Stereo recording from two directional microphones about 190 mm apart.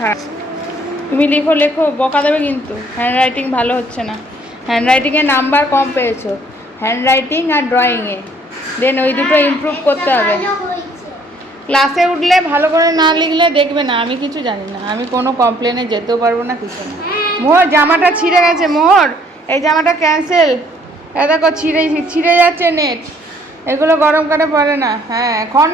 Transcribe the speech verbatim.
হ্যাঁ তুমি লিখো লেখো, বকা দেবে কিন্তু। হ্যান্ড রাইটিং ভালো হচ্ছে না, হ্যান্ড রাইটিংয়ে নাম্বার কম পেয়েছো, হ্যান্ড রাইটিং আর ড্রয়িংয়ে। দেন ওই দুটো ইমপ্রুভ করতে হবে। ক্লাসে উঠলে ভালো করে না লিখলে দেখবে না, আমি কিছু জানি না, আমি কোনো কমপ্লেনে যেতেও পারবো না, কিছু না। মোহর জামাটা ছিঁড়ে গেছে, মোহর এই জামাটা ক্যান্সেল। এ দেখো ছিঁড়ে ছিঁড়ে যাচ্ছে নেট, এগুলো গরমকালে পরে না। হ্যাঁ খন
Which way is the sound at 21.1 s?
5° right (ahead or behind).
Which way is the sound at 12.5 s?
10° right (ahead or behind).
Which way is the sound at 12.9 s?
20° right (ahead or behind).